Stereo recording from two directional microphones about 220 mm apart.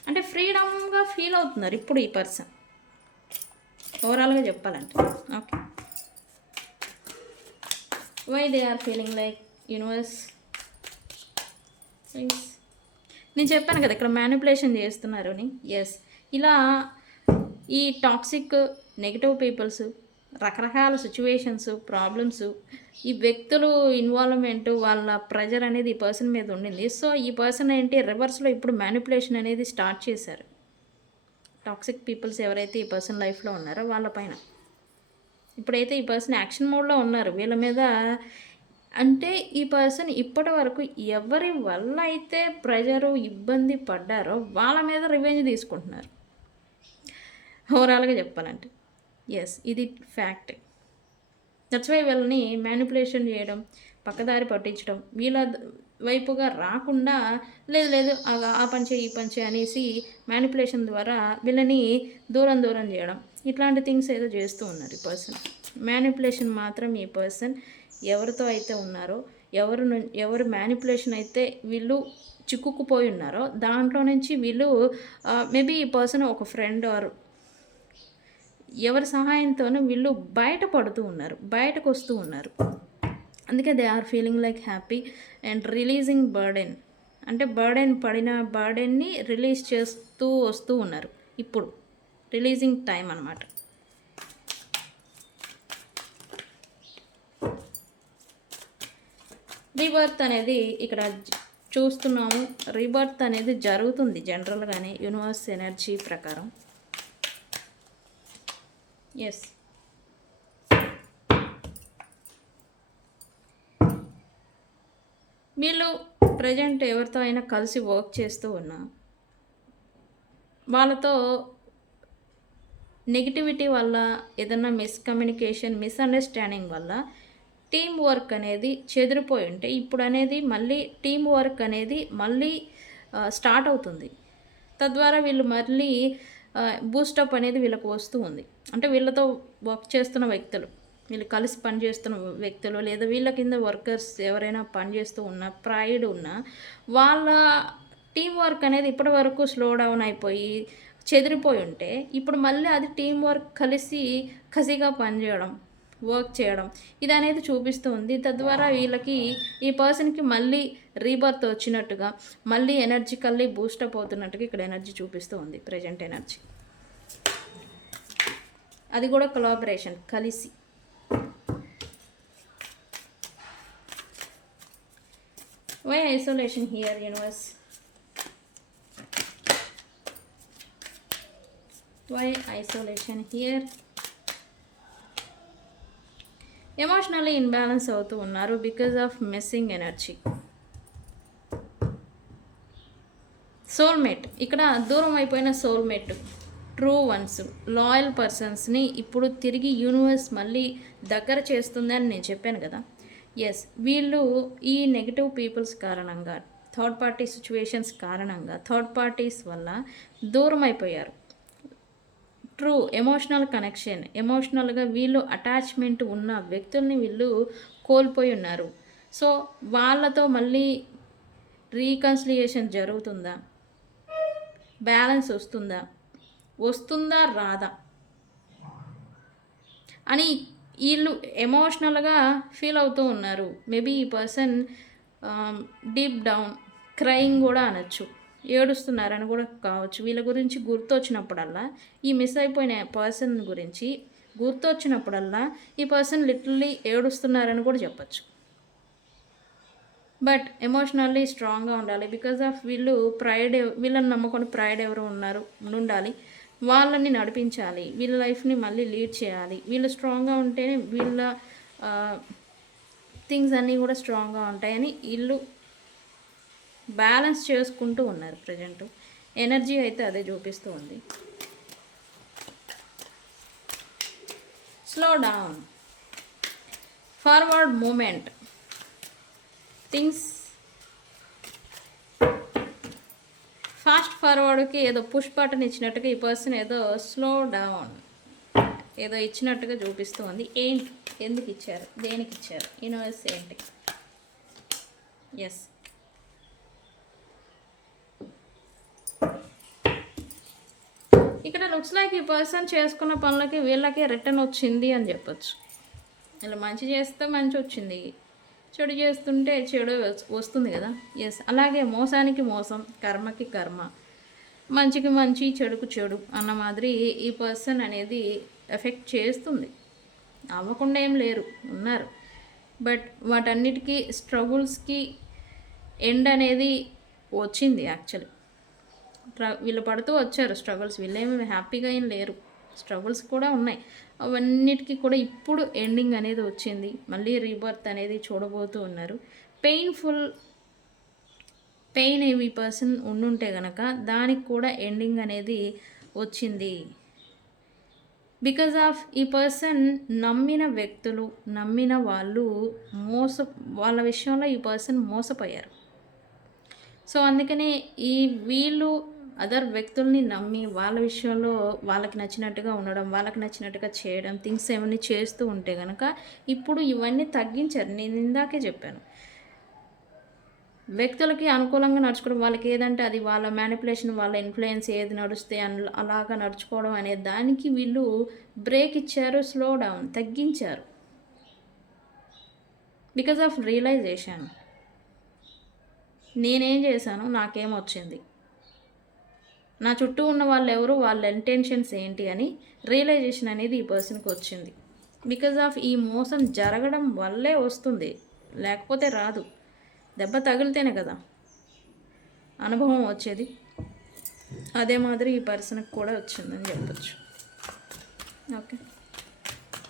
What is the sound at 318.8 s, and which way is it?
A woman's voice, 50° right (ahead or behind).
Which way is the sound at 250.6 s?
50° right (ahead or behind).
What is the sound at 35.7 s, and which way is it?
A woman's voice, 50° right (ahead or behind).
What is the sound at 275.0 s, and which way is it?
A woman's voice, 50° right (ahead or behind).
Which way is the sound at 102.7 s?
50° right (ahead or behind).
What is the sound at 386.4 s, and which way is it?
A woman's voice, 50° right (ahead or behind).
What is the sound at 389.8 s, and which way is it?
A woman's voice, 50° right (ahead or behind).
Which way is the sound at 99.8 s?
50° right (ahead or behind).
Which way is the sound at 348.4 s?
50° right (ahead or behind).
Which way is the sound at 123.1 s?
50° right (ahead or behind).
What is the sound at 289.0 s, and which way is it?
A woman's voice, 50° right (ahead or behind).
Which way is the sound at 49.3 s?
50° right (ahead or behind).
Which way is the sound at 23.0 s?
50° right (ahead or behind).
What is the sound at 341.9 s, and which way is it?
A woman's voice, 50° right (ahead or behind).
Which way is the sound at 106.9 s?
30° right (ahead or behind).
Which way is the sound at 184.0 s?
30° right (ahead or behind).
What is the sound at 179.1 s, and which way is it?
Typewriter, 35° right (ahead or behind).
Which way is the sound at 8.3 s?
50° right (ahead or behind).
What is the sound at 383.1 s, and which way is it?
A woman's voice, 50° right (ahead or behind).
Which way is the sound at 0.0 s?
50° right (ahead or behind).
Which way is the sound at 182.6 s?
30° right (ahead or behind).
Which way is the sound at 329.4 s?
50° right (ahead or behind).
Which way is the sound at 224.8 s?
50° right (ahead or behind).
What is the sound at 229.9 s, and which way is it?
Speech, 50° right (ahead or behind).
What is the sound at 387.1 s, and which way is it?
Speech, 50° right (ahead or behind).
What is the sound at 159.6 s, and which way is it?
A woman's voice, 50° right (ahead or behind).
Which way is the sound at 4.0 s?
50° right (ahead or behind).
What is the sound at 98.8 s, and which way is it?
Typewriter, 30° right (ahead or behind).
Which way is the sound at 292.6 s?
30° right (ahead or behind).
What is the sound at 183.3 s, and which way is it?
A woman's voice, 50° right (ahead or behind).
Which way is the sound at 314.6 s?
50° right (ahead or behind).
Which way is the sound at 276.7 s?
35° right (ahead or behind).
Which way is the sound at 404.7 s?
50° right (ahead or behind).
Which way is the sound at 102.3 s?
30° right (ahead or behind).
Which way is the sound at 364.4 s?
50° right (ahead or behind).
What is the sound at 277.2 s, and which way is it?
A woman's voice, 50° right (ahead or behind).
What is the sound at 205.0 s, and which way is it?
A woman's voice, 50° right (ahead or behind).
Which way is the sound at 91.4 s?
50° right (ahead or behind).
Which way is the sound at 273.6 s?
35° right (ahead or behind).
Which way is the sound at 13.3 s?
50° right (ahead or behind).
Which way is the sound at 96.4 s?
30° right (ahead or behind).